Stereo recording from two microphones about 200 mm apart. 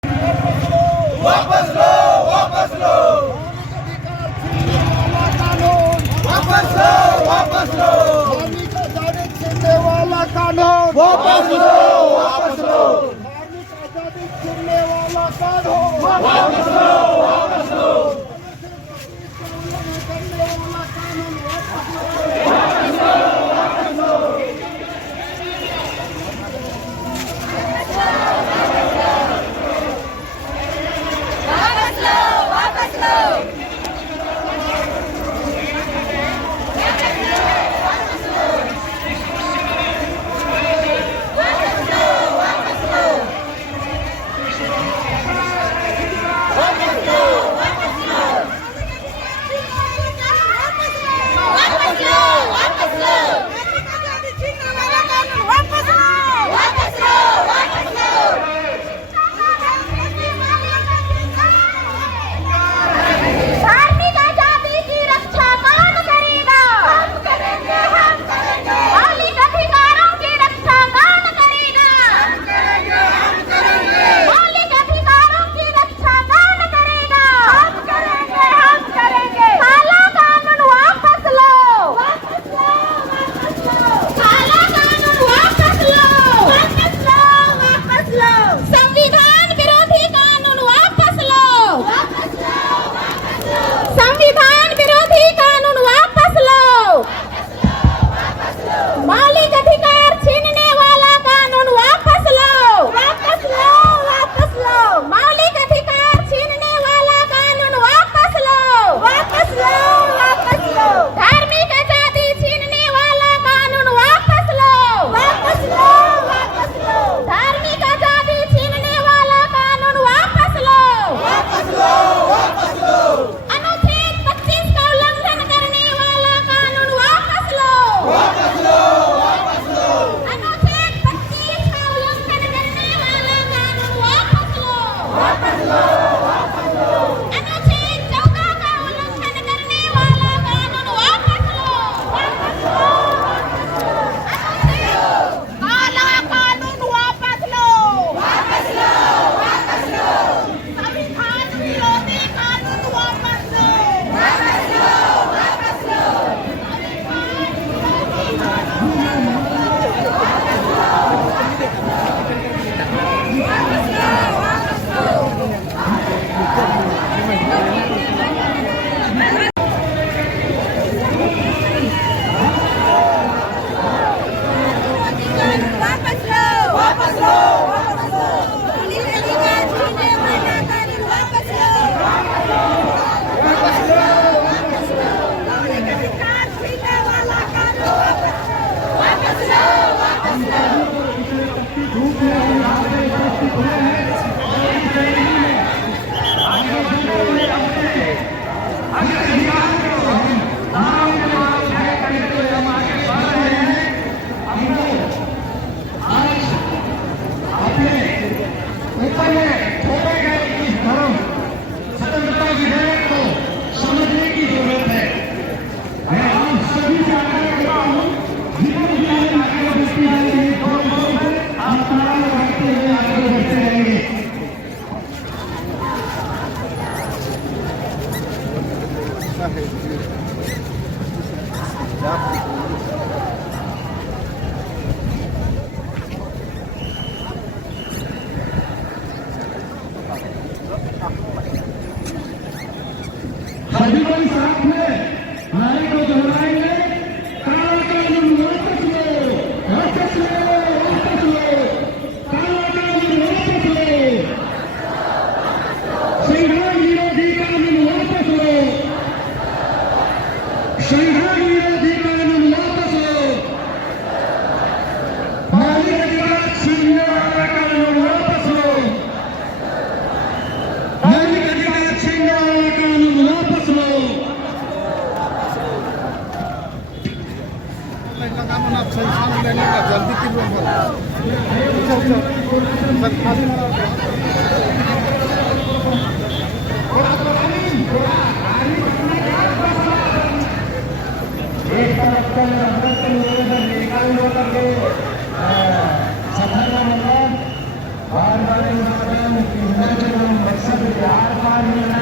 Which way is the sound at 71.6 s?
45° right (ahead or behind).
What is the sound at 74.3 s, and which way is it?
Music, 20° right (ahead or behind).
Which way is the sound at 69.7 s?
5° right (ahead or behind).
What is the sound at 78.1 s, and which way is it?
Vehicle, 10° right (ahead or behind).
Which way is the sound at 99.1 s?
10° left (ahead or behind).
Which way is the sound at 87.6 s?
55° left (ahead or behind).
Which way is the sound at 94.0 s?
10° left (ahead or behind).